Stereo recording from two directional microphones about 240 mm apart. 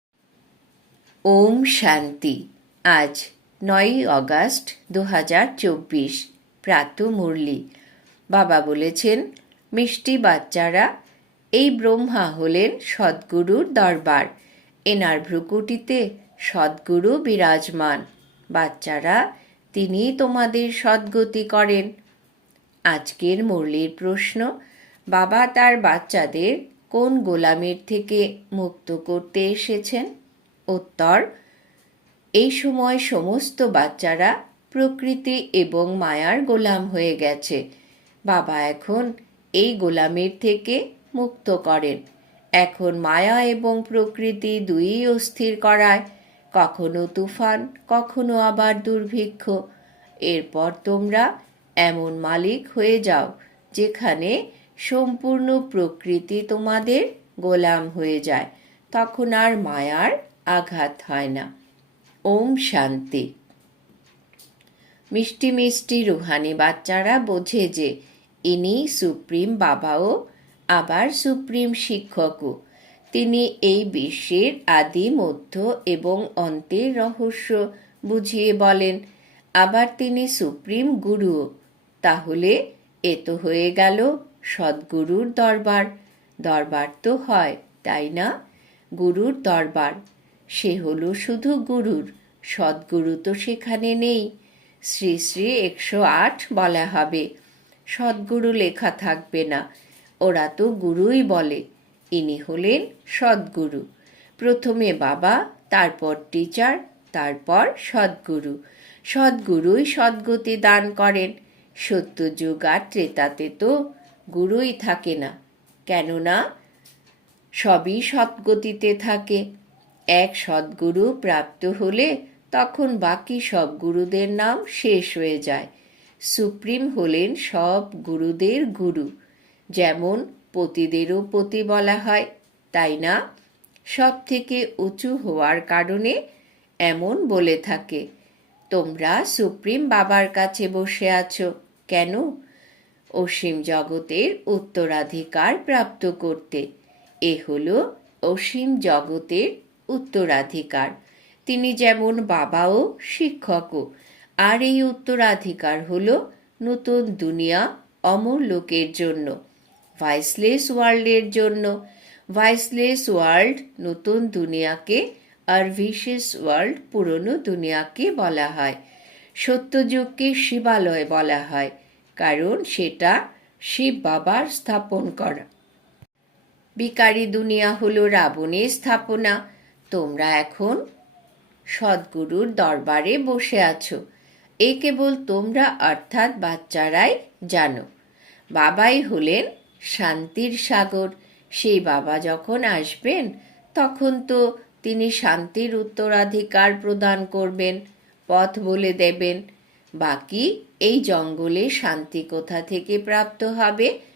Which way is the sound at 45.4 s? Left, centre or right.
Right.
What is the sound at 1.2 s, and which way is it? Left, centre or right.
A woman's voice, right.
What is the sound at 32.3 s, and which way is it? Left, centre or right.
Speech, right.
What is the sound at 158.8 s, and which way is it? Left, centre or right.
Speech, right.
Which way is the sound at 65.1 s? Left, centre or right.
Right.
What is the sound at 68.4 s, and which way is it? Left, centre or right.
Speech, right.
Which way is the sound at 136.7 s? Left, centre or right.
Right.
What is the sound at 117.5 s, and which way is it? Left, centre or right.
Speech, right.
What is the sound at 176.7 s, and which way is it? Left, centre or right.
Speech, right.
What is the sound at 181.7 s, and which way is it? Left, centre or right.
Speech, right.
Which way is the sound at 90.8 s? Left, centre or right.
Right.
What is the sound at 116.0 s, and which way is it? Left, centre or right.
Speech, right.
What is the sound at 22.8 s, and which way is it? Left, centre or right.
Speech, right.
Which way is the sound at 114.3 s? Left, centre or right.
Right.